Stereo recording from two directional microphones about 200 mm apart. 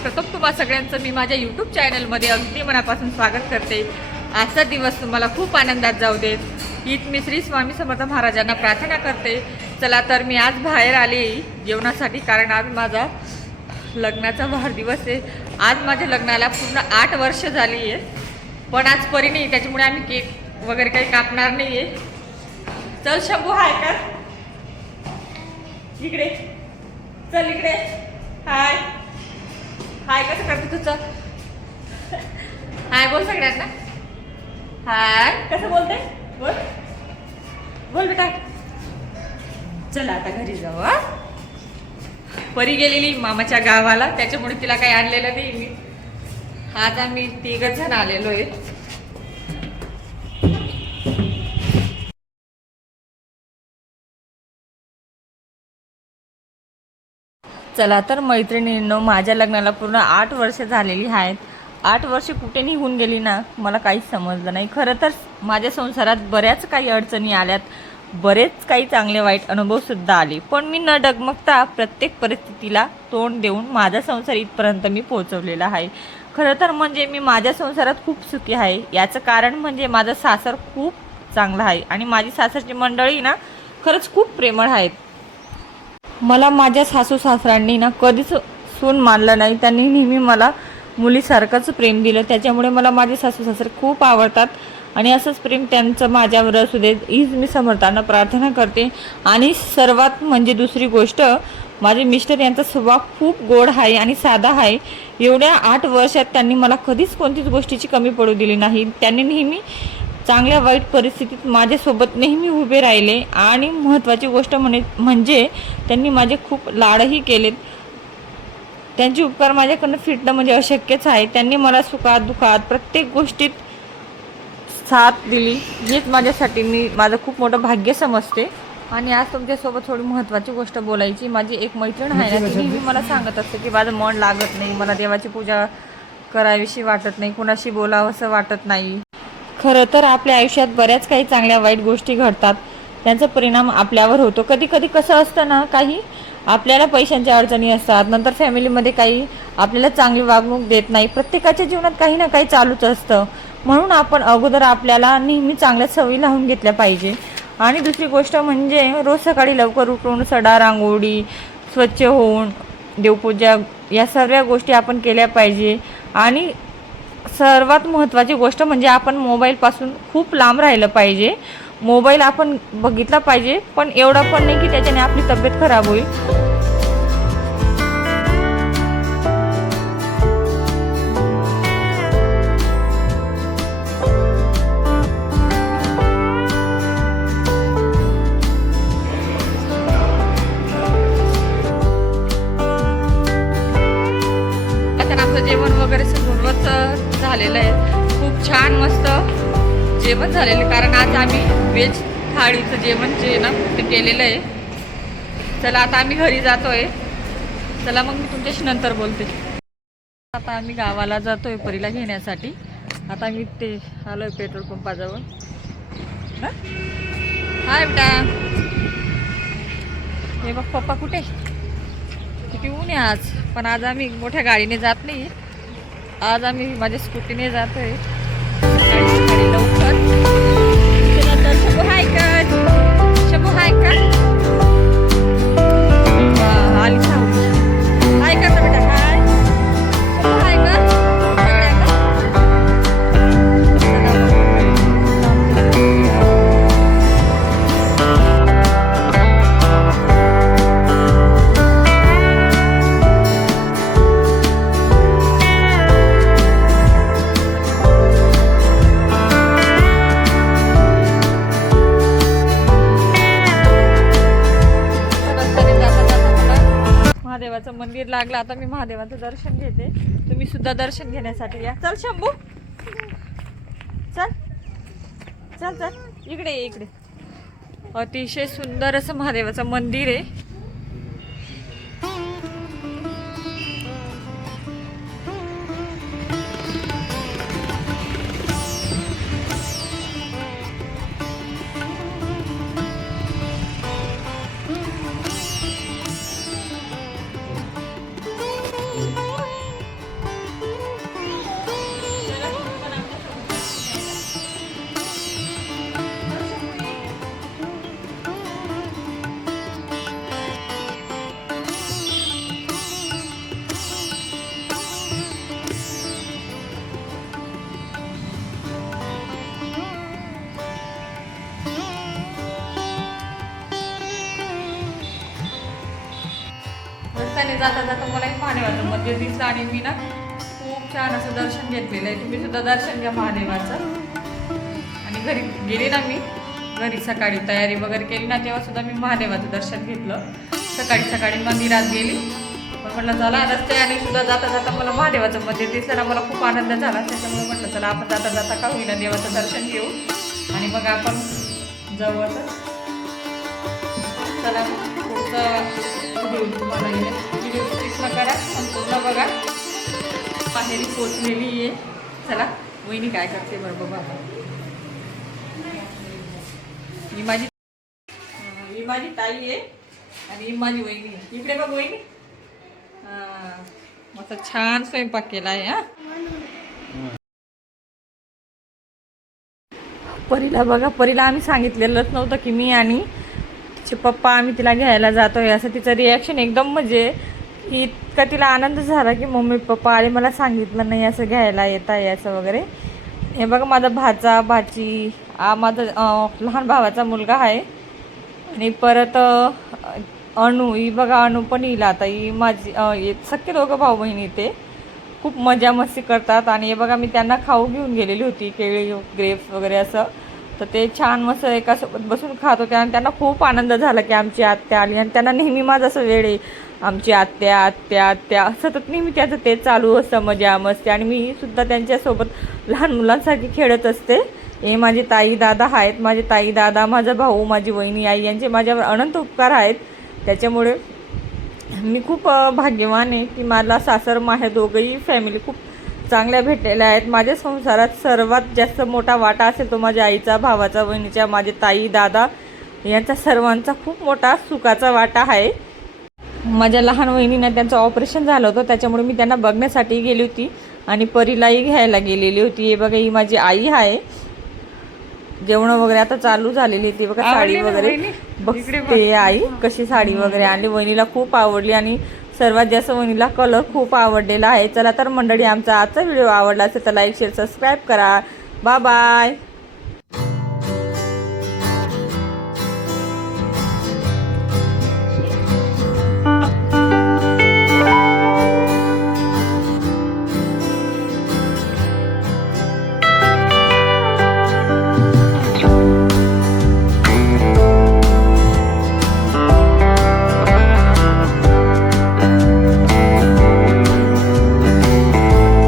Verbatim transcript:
प्रथम तुम्हा सगळ्यांचं मी माझ्या यूट्यूब चॅनलमध्ये अगदी मनापासून स्वागत करते। आजचा दिवस तुम्हाला खूप आनंदात जाऊ देत हीच मी श्री स्वामी समर्थ महाराजांना प्रार्थना करते। चला तर मी आज बाहेर आले जेवणासाठी, कारण आज माझा लग्नाचा वाढदिवस आहे। आज माझ्या लग्नाला पूर्ण आठ वर्ष झाली आहे, पण आज परी नाही, त्याच्यामुळे आम्ही केक वगैरे काही कापणार नाही आहे। चल शंभू, हाय कर इकडे, चल इकडे, हाय हाय कसं करते तुझं, हाय बोल सगळ्यांना, हाय कसं बोलते, बोल बोल बेटा। चला आता घरी जाऊ। हा परी गेलेली मामाच्या गावाला, त्याच्यामुळे तिला काही आणलेलं नाही मी। आज आम्ही तिघच जण आलेलो आहे। चला तर मैत्रिणींनो, माझ्या लग्नाला पूर्ण आठ वर्ष झालेली आहेत। आठ वर्ष कुठे निघून गेली ना, मला काहीच समजलं नाही। खरं तर माझ्या संसारात बऱ्याच काही अडचणी आल्यात, बरेच काही चांगले वाईट अनुभवसुद्धा आले, पण मी न डगमगता प्रत्येक परिस्थितीला तोंड देऊन माझा संसार इथपर्यंत मी पोहोचवलेला आहे। खरं तर म्हणजे मी माझ्या संसारात खूप सुखी आहे। याचं कारण म्हणजे माझं सासर खूप चांगलं आहे आणि माझी सासरची मंडळी ना खरंच खूप प्रेमळ आहेत। मला माझ्या सासू सासऱ्यांनी ना कधीच सून मानलं नाही, त्यांनी नेहमी मला मुलीसारखंच प्रेम दिलं। त्याच्यामुळे मला माझे सासू सासरे खूप आवडतात आणि असंच प्रेम त्यांचं माझ्यावर असू देत हीच मी समर्थांना प्रार्थना करते। आणि सर्वात म्हणजे दुसरी गोष्ट, माझे मिस्टर यांचा स्वभाव खूप गोड आहे आणि साधा आहे। एवढ्या आठ वर्षात त्यांनी मला कधीच कोणतीच गोष्टीची कमी पडू दिली नाही। त्यांनी नेहमी चांगल्या वाईट परिस्थितीत माझ्यासोबत नेहमी उभे राहिले आणि महत्त्वाची गोष्ट म्हणे म्हणजे त्यांनी माझे खूप लाडही केलेत। त्यांचे उपकार माझ्याकडनं फिटणं म्हणजे अशक्यच आहे। त्यांनी मला सुखात दुःखात प्रत्येक गोष्टीत साथ दिली, हेच माझ्यासाठी मी माझं खूप मोठं भाग्य समजते। आणि आज तुमच्यासोबत थोडी महत्त्वाची गोष्ट बोलायची। माझी एक मैत्रीण आहे ना, ती मला सांगत असते की माझं मन लागत नाही, मला देवाची पूजा करावीशी वाटत नाही, कुणाशी बोलावंसं वाटत नाही। खरं तर आपल्या आयुष्यात बऱ्याच काही चांगल्या वाईट गोष्टी घडतात, त्यांचा परिणाम आपल्यावर होतो। कधी कधी कसं असतं ना, काही आपल्याला पैशांच्या अडचणी असतात, नंतर फॅमिलीमध्ये काही आपल्याला चांगली वागणूक देत नाही। प्रत्येकाच्या जीवनात काही ना काही चालूच असतं, म्हणून आपण अगोदर आपल्याला नेहमी चांगल्या सवयी लावून घेतल्या पाहिजे। आणि दुसरी गोष्ट म्हणजे रोज सकाळी लवकर उठून सडा रांगोळी स्वच्छ होऊन देवपूजा या सर्व गोष्टी आपण केल्या पाहिजे। आणि सर्वात महत्त्वाची गोष्ट म्हणजे आपण मोबाईलपासून खूप लांब राहिलं पाहिजे। मोबाईल आपण बघितला पाहिजे, पण एवढं पण नाही की त्याच्याने आपली तब्येत खराब होईल। आता आपलं जेवण वगैरे सुरुवात झालेलं आहे, खूप छान मस्त जेवण झालेलं, कारण आज आम्ही व्हेज थाळीचं जेवण जे ना ते केलेलं आहे। चला आता आम्ही घरी जातोय, चला मग मी तुमच्याशी नंतर बोलते। आता आम्ही गावाला जातोय परीला घेण्यासाठी। आता आम्ही ते आलोय पेट्रोल पंपाजवळ। हाय बेटा, हे बघ पप्पा कुठे, किती ऊन आहे आज, पण आज आम्ही मोठ्या गाडीने जात नाही, आज आम्ही माझ्या स्कूटीने जातोय लवकर। चला तर शंभू हाय कर, शंभू हाय कर, आली हाय कर ना बेटा, हाय शंभू हाय कर। मंदिर लागलं. आता मी महादेवाचं दर्शन घेते, तुम्ही सुद्धा दर्शन घेण्यासाठी या. चल शंभू चल चल चल इकडे इकडे. अतिशय सुंदर असं महादेवाचं मंदिर आहे. जाता जाता मला एक महादेवाचं मंदिर दिसलं आणि मी ना खूप छान असं दर्शन घेतलेलं आहे. तुम्ही सुद्धा दर्शन घ्या महादेवाचं. आणि घरी गेले ना, मी घरी सकाळी तयारी वगैरे केली ना, तेव्हा सुद्धा मी महादेवाचं दर्शन घेतलं. सकाळी सकाळी मंदिरात गेली, पण म्हटलं चला रस्त्याने सुद्धा जाता जाता मला महादेवाचं मंदिर दिसलं ना, मला खूप आनंद झाला. त्याच्यामुळे म्हटलं चला आपण जाता जाता का होईना देवाचं दर्शन घेऊ आणि मग आपण जाऊ. असं चला पुढचं तुम्हाला व्हिडिओ पूर्ण करा, संपूर्ण बघा. बाहेर पोचलेली आहे. चला वहिनी काय करते बरं बाबा. ही माझी ही माझी ताई आहे आणि ही माझी वहिनी. इकडे बघ वहिनी. हां मस्त छान स्वयंपाक केला आहे. हा परीला बघा. परीला आम्ही सांगितलेलंच नव्हतं की मी आणि तिचे पप्पा आम्ही तिला घ्यायला जातोय. असं तिचं रिॲक्शन एकदम म्हणजे इतका तिला आनंद झाला की मम्मी पप्पा आले, मला सांगितलं नाही असं घ्यायला येत आहे असं वगैरे. हे बघा माझा भाचा भाची, आ माझा लहान भावाचा मुलगा आहे. आणि परत अणू ही बघा. अणू पण येईल आता. ही माझी सख्खे दोघं भाऊ बहिणी ते खूप मजा मस्ती करतात. आणि हे बघा मी त्यांना खाऊ घेऊन गेलेली होती, केळी ग्रेप्स वगैरे असं. तर ते छान मस्त एकासोबत बसून खात होते आणि त्यांना खूप आनंद झाला की आमची आत्या आली. आणि त्यांना नेहमी माझं असं वेळ आहे, आमची आत्या आत्या आत्या सतत नेहमी त्याचं ते चालू असतं मजा मस्ती. आणि मी सुद्धा त्यांच्यासोबत लहान मुलांसारखी खेळत असते. हे माझे ताई दादा आहेत. माझे ताई दादा, माझा भाऊ, माझी वहिनी, आई यांचे माझ्यावर अनंत उपकार आहेत. त्याच्यामुळे मी खूप भाग्यवान आहे की मला सासर माहेर दोघंही फॅमिली खूप चांगल्या भेटलेल्या आहेत. माझ्या संसारात सर्वात जास्त मोठा वाटा असेल तो माझ्या आईचा, भावाचा, बहिणीच्या, माझे ताई दादा यांचा सर्वांचा खूप मोठा सुखाचा वाटा आहे. माझ्या लहान वहिनीनं त्यांचं ऑपरेशन झालं होतं, त्याच्यामुळे मी त्यांना बघण्यासाठी गेली होती आणि परीलाही घ्यायला गेलेली होती. हे बघा ही माझी आई आहे. जेवण वगैरे आता चालू झालेली ती बघा. साडी वगैरे बघते आई कशी साडी वगैरे आणली. वहिनीला खूप आवडली आणि सर्वात जास्त वहिनीला कलर खूप आवडलेला आहे. चला तर मंडळी, आमचा आजचा व्हिडिओ आवडला असेल तर लाईक शेअर सबस्क्राईब करा. Bye bye.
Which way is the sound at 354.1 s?
Centre (ahead or behind).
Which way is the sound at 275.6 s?
Centre (ahead or behind).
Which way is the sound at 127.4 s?
25° right (ahead or behind).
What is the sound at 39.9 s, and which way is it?
A woman's voice, 5° right (ahead or behind).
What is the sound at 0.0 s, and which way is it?
A woman's voice, centre (ahead or behind).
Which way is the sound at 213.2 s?
5° right (ahead or behind).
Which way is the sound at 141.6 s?
30° right (ahead or behind).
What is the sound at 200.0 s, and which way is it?
Speech, centre (ahead or behind).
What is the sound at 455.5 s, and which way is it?
A woman's voice, 15° right (ahead or behind).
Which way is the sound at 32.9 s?
Centre (ahead or behind).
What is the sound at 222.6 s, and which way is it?
Speech, 5° right (ahead or behind).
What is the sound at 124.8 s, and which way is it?
A woman's voice, 10° right (ahead or behind).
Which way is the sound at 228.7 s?
5° right (ahead or behind).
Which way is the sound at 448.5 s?
20° right (ahead or behind).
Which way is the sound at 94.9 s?
30° right (ahead or behind).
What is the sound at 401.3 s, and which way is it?
A woman's voice, 10° right (ahead or behind).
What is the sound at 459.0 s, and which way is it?
A woman's voice, 15° right (ahead or behind).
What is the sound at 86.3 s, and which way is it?
A woman's voice, 30° right (ahead or behind).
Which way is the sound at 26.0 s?
10° left (ahead or behind).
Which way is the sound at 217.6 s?
5° right (ahead or behind).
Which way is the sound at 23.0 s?
Centre (ahead or behind).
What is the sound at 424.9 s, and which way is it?
A woman's voice, 15° right (ahead or behind).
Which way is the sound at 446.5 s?
25° right (ahead or behind).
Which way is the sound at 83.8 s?
30° right (ahead or behind).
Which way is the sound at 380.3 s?
15° right (ahead or behind).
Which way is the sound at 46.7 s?
5° right (ahead or behind).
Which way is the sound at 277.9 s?
5° right (ahead or behind).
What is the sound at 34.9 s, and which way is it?
A woman's voice, centre (ahead or behind).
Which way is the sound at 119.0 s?
35° right (ahead or behind).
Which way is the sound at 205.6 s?
Centre (ahead or behind).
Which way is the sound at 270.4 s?
Centre (ahead or behind).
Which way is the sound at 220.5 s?
10° right (ahead or behind).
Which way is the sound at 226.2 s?
5° right (ahead or behind).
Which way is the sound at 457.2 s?
5° right (ahead or behind).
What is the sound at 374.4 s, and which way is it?
A woman's voice, centre (ahead or behind).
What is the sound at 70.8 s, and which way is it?
A woman's voice, centre (ahead or behind).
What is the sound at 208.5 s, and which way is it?
Speech, centre (ahead or behind).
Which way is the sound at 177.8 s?
Centre (ahead or behind).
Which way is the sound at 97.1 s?
15° right (ahead or behind).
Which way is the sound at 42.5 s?
5° left (ahead or behind).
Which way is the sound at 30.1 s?
Centre (ahead or behind).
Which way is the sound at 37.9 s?
15° left (ahead or behind).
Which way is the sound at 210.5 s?
Centre (ahead or behind).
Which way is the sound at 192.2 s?
Centre (ahead or behind).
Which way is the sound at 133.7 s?
5° right (ahead or behind).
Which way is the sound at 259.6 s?
Centre (ahead or behind).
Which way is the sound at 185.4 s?
Centre (ahead or behind).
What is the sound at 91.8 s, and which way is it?
A woman's voice, 30° right (ahead or behind).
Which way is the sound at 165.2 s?
10° right (ahead or behind).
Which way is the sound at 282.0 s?
Centre (ahead or behind).